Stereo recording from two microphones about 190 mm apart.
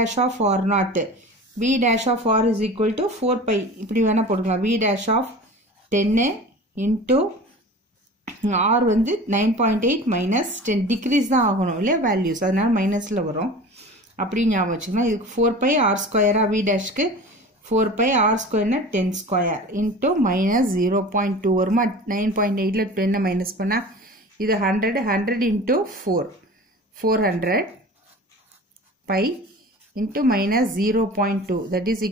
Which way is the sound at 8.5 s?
40° right (ahead or behind).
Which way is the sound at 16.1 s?
40° right (ahead or behind).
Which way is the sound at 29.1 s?
50° right (ahead or behind).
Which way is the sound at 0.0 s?
35° right (ahead or behind).